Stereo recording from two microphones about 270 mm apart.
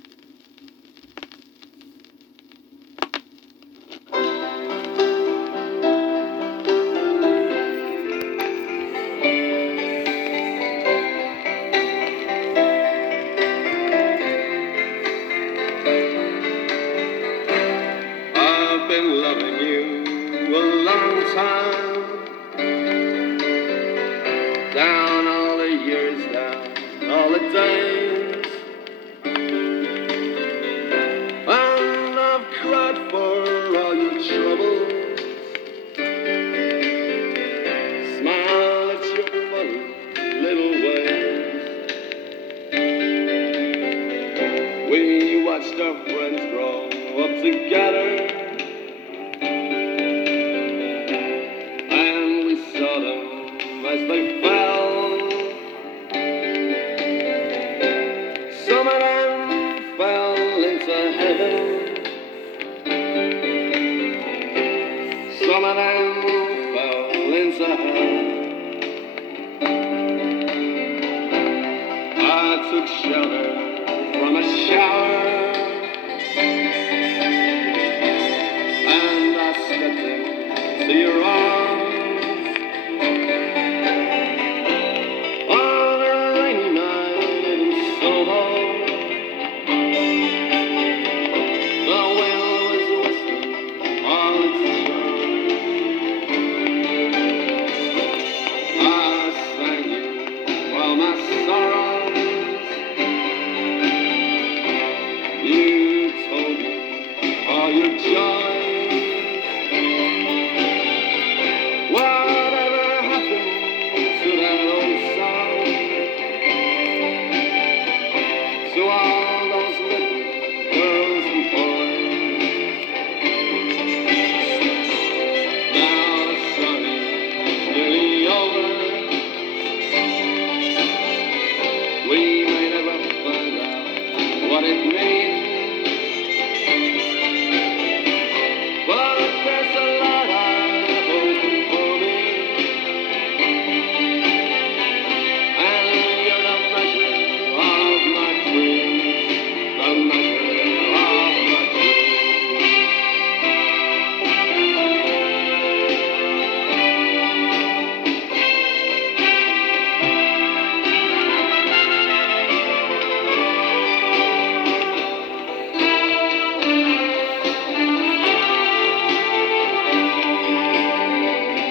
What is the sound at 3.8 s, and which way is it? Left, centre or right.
Music, centre.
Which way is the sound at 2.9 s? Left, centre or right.
Centre.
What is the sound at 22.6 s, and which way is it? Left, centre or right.
Music, left.